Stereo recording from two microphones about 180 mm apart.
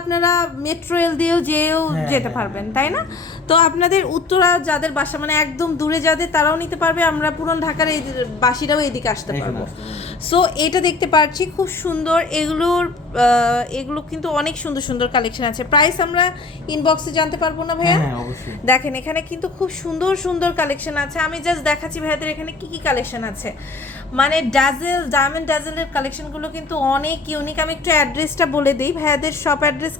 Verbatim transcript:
আপনারা metro rail দিয়েও যেও যেতে পারবেন, তাই না? তো আপনাদের উত্তরা যাদের বাসা মানে একদম দূরে যাদের, তারাও নিতে পারবে। আমরা পুরান ঢাকার এই বাসীরাও এদিকে আসতে পারবো। সো এটা দেখতে পাচ্ছি খুব সুন্দর। এগুলোর এগুলো কিন্তু অনেক সুন্দর সুন্দর কালেকশন আছে। প্রাইস আমরা ইনবক্সে জানতে পারবো না ভাইয়া? দেখেন এখানে কিন্তু খুব সুন্দর সুন্দর কালেকশন আছে। আমি জাস্ট দেখাচ্ছি ভাইয়াদের এখানে কি কি কালেকশন আছে। মানে ডাজেল, ডায়মন্ড ডাজেলের কালেকশনগুলো কিন্তু অনেক ইউনিক। আমি একটু অ্যাড্রেসটা বলে দিই, ভাইয়াদের শপ অ্যাড্রেস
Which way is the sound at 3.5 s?
35° left (ahead or behind).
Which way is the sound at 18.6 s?
10° left (ahead or behind).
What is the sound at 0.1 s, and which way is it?
A woman's voice, 15° left (ahead or behind).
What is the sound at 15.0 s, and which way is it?
A woman's voice, 25° left (ahead or behind).